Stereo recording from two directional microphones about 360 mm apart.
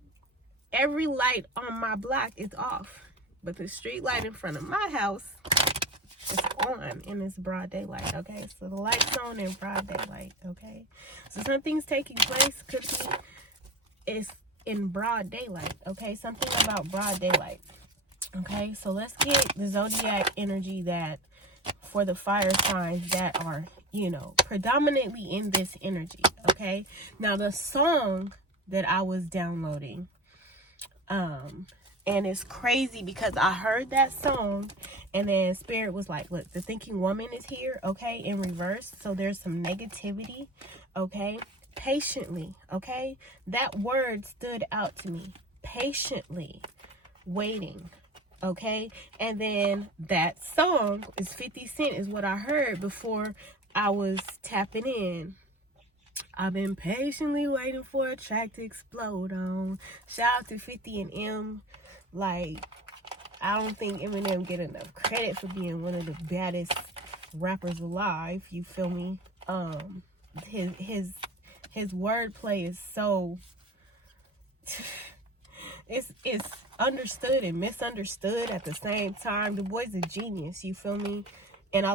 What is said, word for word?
every light on my block is off, but the street light in front of my house is on and it's broad daylight. Okay, so the light's on in broad daylight. Okay, so something's taking place. Could be is in broad daylight. Okay, something about broad daylight. Okay, so let's get the zodiac energy that for the fire signs that are, you know, predominantly in this energy. Okay, now the song that I was downloading, um and it's crazy because I heard that song and then Spirit was like, look, the thinking woman is here, okay, in reverse. So there's some negativity. Okay, patiently. Okay, that word stood out to me. Patiently waiting. Okay, and then that song is fifty cent is what I heard before I was tapping in. I've been patiently waiting for a track to explode on. Shout out to fifty and M. Like, I don't think Eminem get enough credit for being one of the baddest rappers alive. You feel me? Um, his his his wordplay is so it's it's understood and misunderstood at the same time. The boy's a genius. You feel me? And I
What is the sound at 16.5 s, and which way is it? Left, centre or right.
Speech, centre.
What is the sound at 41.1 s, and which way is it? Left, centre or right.
Speech, centre.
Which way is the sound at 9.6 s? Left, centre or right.
Centre.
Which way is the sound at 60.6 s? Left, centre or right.
Centre.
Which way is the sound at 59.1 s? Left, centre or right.
Right.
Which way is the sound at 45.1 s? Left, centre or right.
Centre.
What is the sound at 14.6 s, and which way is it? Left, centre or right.
Speech, centre.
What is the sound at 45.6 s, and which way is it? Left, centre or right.
Speech, centre.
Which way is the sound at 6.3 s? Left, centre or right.
Centre.